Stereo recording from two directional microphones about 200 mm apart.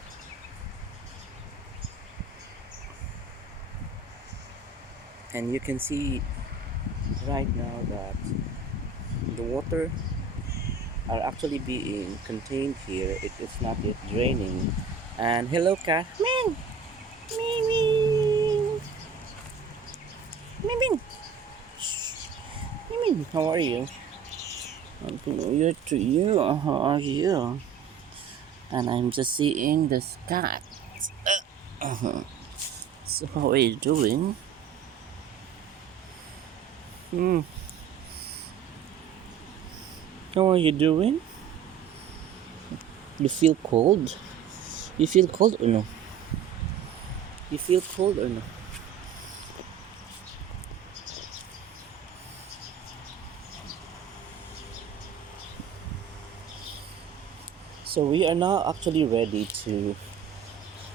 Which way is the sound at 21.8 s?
20° right (ahead or behind).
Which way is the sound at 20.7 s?
20° right (ahead or behind).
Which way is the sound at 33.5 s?
55° right (ahead or behind).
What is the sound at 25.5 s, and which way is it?
Speech, 35° right (ahead or behind).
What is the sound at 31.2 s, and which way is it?
Hiccup, 40° right (ahead or behind).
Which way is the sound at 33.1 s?
50° right (ahead or behind).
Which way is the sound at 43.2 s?
40° right (ahead or behind).